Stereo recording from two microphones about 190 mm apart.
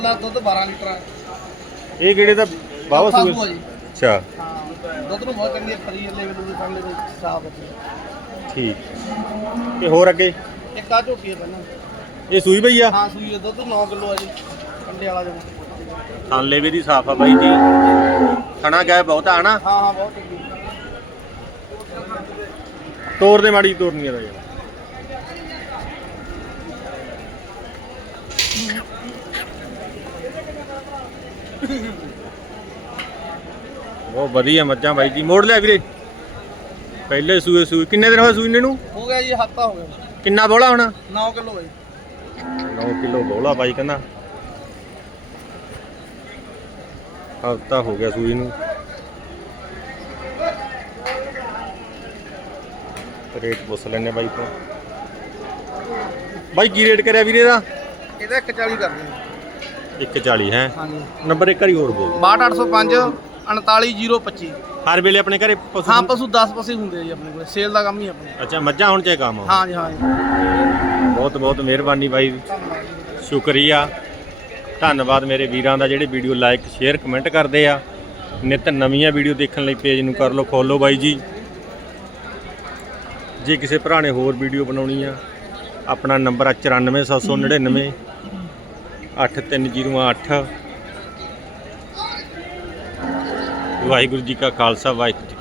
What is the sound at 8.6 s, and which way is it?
A man's voice, 15° right (ahead or behind).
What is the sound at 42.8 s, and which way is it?
Speech, 15° right (ahead or behind).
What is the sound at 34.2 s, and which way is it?
Speech, 25° right (ahead or behind).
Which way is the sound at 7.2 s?
25° left (ahead or behind).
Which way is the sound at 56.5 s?
20° right (ahead or behind).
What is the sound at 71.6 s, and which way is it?
Speech, 20° right (ahead or behind).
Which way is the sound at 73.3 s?
5° right (ahead or behind).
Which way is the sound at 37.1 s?
20° right (ahead or behind).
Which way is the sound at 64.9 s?
25° right (ahead or behind).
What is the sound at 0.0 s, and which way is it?
Speech, 35° left (ahead or behind).